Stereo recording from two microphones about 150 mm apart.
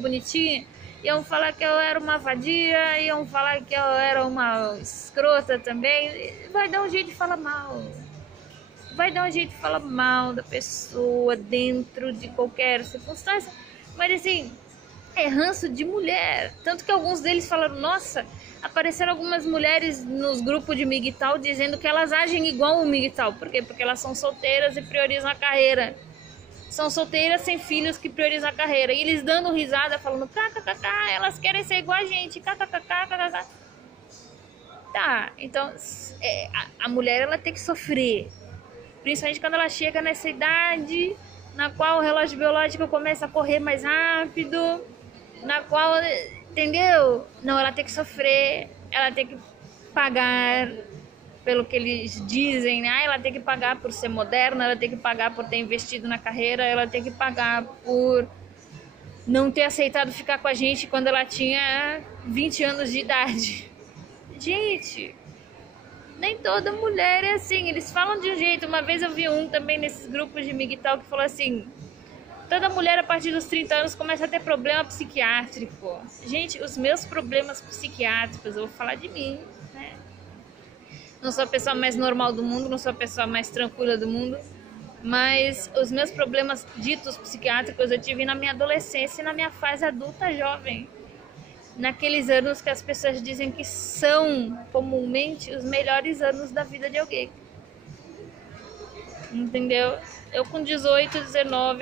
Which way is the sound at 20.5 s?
5° left (ahead or behind).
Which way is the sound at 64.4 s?
5° left (ahead or behind).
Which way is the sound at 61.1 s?
5° left (ahead or behind).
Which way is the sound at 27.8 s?
10° left (ahead or behind).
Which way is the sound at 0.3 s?
10° left (ahead or behind).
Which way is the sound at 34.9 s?
10° left (ahead or behind).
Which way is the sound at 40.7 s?
10° left (ahead or behind).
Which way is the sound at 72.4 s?
5° left (ahead or behind).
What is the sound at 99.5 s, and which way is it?
A woman's voice, 5° left (ahead or behind).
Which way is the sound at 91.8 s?
5° left (ahead or behind).